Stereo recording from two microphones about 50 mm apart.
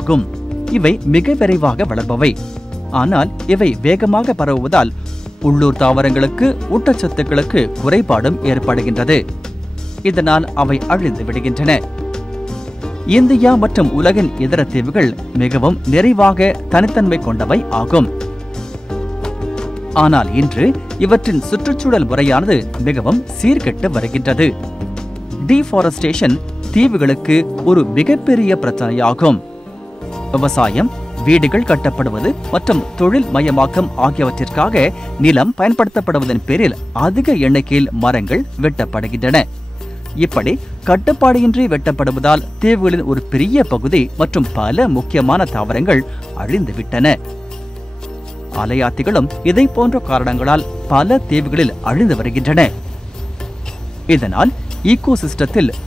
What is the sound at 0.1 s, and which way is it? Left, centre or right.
Speech, centre.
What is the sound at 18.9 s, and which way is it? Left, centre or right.
Speech, centre.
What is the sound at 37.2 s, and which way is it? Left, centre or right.
Speech, centre.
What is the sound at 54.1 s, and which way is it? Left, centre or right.
Speech, centre.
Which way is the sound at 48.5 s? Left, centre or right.
Centre.